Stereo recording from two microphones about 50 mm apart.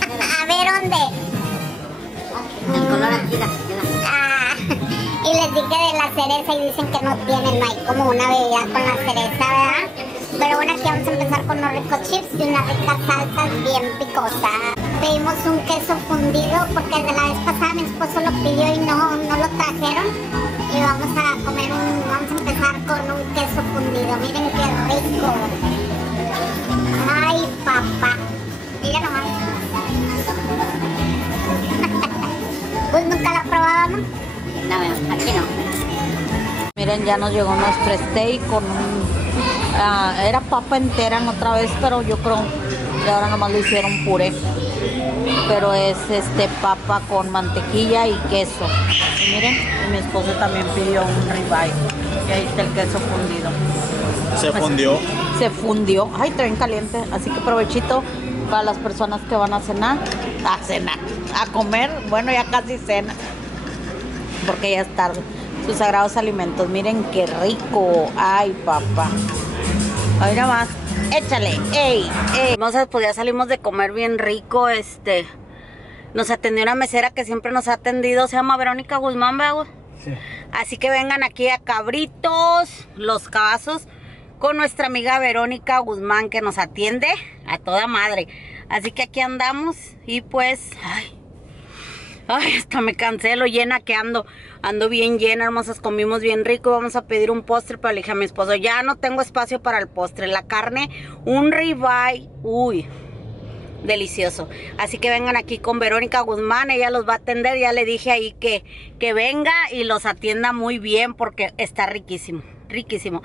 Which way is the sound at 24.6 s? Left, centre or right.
Centre.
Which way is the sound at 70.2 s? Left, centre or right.
Centre.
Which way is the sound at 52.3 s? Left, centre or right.
Centre.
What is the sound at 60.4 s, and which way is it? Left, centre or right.
Speech, centre.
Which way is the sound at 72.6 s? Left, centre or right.
Centre.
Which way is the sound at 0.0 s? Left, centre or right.
Centre.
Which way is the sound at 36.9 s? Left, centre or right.
Centre.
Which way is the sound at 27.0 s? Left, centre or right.
Centre.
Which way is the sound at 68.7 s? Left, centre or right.
Left.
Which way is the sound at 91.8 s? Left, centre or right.
Centre.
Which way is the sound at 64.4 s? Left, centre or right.
Centre.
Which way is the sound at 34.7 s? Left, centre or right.
Centre.